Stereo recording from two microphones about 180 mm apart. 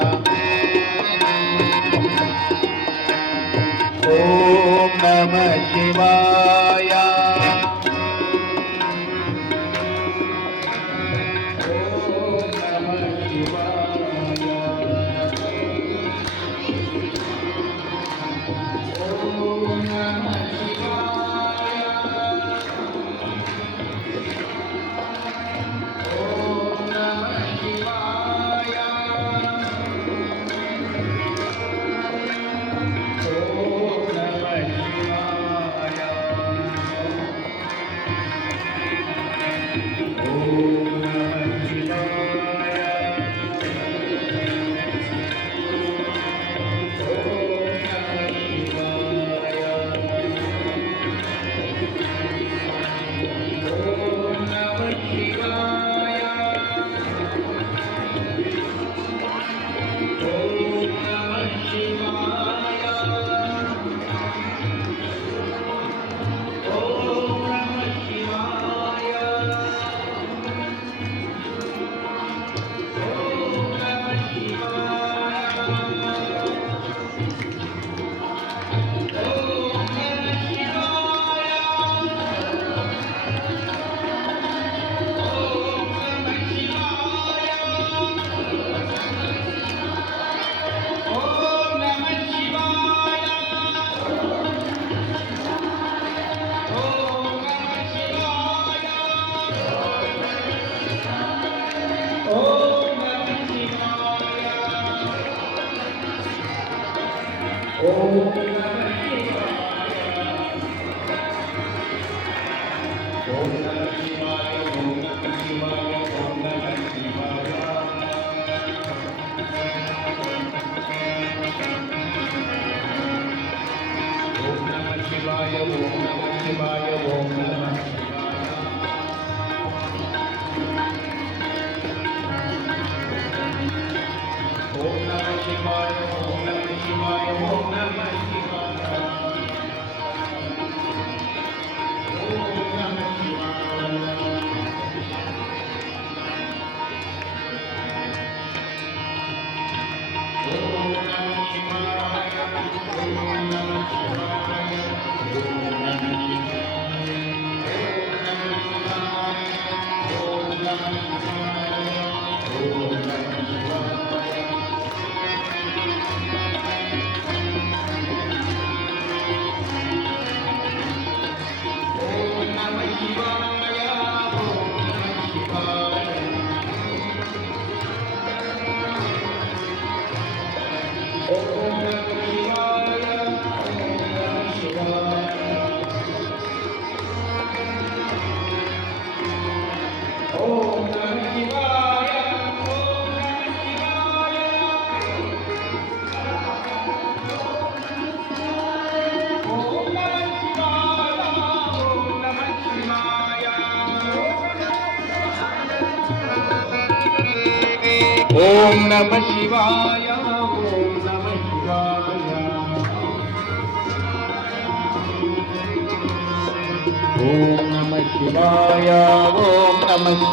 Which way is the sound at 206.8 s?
70° left (ahead or behind).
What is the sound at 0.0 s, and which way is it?
Tabla, 50° left (ahead or behind).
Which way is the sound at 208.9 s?
35° left (ahead or behind).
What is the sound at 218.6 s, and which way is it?
Music, 40° right (ahead or behind).